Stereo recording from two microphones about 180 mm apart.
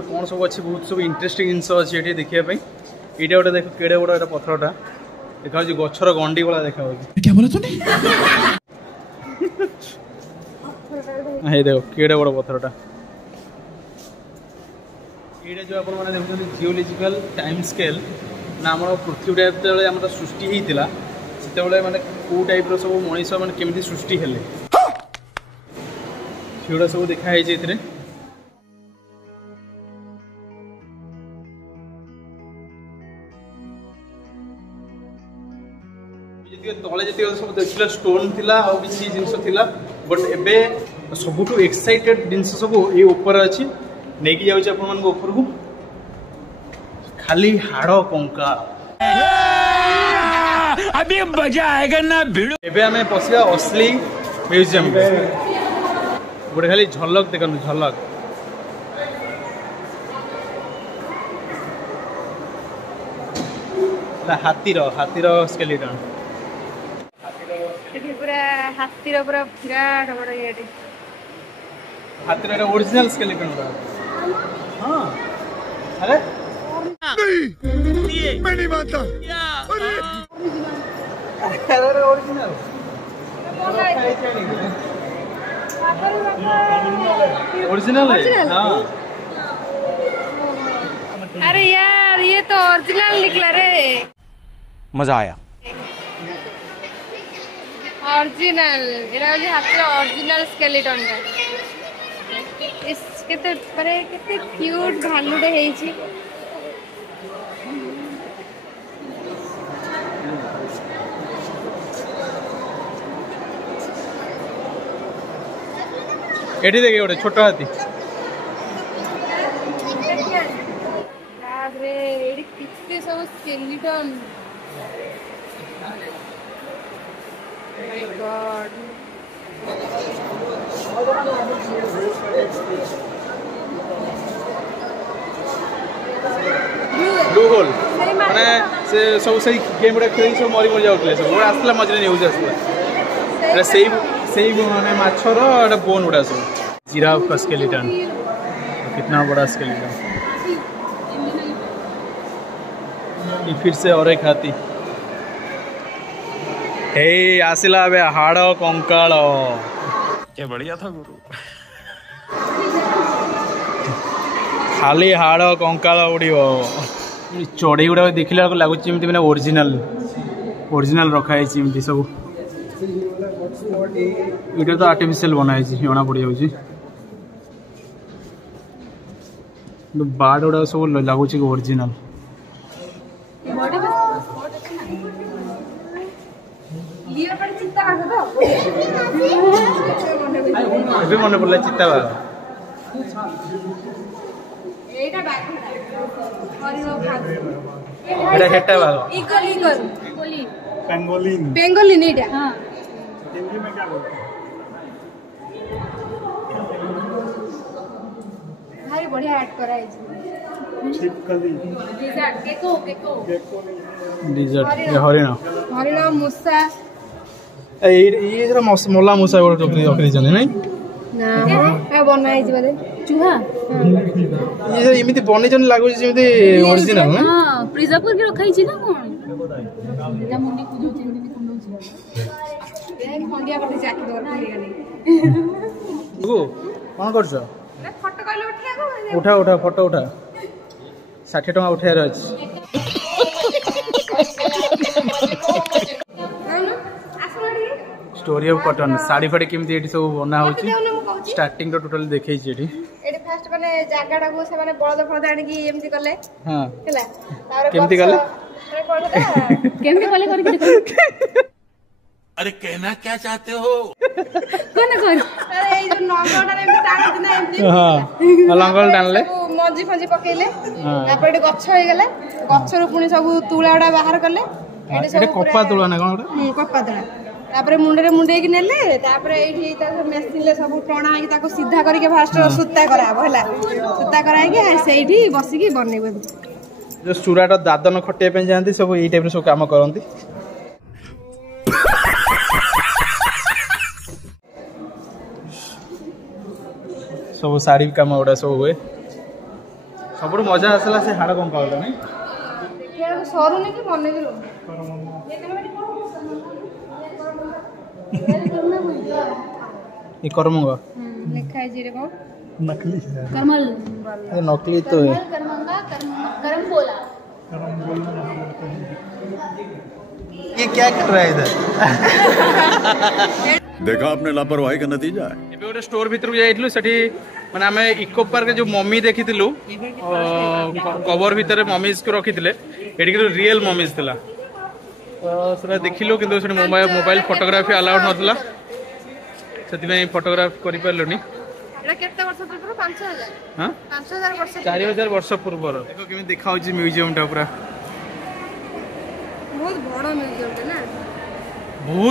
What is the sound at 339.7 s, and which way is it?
A man's voice, 5° right (ahead or behind).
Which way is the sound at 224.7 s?
10° left (ahead or behind).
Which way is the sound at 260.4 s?
15° right (ahead or behind).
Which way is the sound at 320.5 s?
Centre (ahead or behind).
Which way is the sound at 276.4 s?
55° right (ahead or behind).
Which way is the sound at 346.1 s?
20° left (ahead or behind).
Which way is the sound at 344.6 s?
10° right (ahead or behind).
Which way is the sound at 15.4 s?
10° right (ahead or behind).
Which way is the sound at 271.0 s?
55° right (ahead or behind).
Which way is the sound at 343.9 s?
20° right (ahead or behind).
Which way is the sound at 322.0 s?
15° left (ahead or behind).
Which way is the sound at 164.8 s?
20° left (ahead or behind).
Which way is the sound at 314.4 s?
20° left (ahead or behind).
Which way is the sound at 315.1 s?
15° right (ahead or behind).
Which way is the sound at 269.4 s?
70° right (ahead or behind).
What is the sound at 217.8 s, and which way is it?
A man's voice, 10° left (ahead or behind).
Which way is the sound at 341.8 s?
25° right (ahead or behind).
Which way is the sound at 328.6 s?
5° right (ahead or behind).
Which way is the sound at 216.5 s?
70° right (ahead or behind).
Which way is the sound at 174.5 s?
10° left (ahead or behind).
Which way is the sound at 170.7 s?
15° left (ahead or behind).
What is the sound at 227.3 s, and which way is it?
A woman's voice, 65° left (ahead or behind).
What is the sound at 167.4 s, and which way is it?
A man's voice, 5° left (ahead or behind).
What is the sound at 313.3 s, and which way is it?
A woman's voice, 35° right (ahead or behind).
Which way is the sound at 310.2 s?
5° left (ahead or behind).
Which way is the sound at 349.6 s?
30° left (ahead or behind).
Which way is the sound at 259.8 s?
50° left (ahead or behind).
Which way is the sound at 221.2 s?
50° right (ahead or behind).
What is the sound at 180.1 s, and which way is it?
A man's voice, 10° left (ahead or behind).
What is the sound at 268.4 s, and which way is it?
A man's voice, 5° right (ahead or behind).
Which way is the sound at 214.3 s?
25° left (ahead or behind).